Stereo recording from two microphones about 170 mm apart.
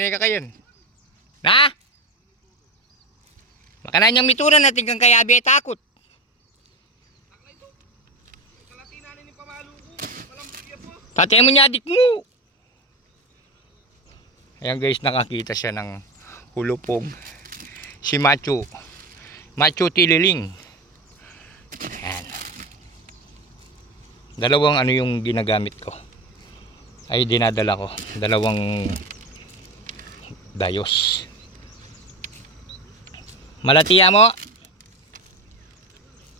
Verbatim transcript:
Ini kakayon. Na? Makanan niyang mitunan natin kang kaya abi ay takot. Tatay mo niya adik mo. Ayan guys, nakakita siya ng hulupog. Si Macho. Macho Tililing. Ayan. Dalawang ano yung ginagamit ko. Ay dinadala ko. Dalawang dayos. Malatiya mo.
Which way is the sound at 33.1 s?
30° left (ahead or behind).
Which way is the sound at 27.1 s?
25° left (ahead or behind).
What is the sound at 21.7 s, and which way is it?
Speech, 55° right (ahead or behind).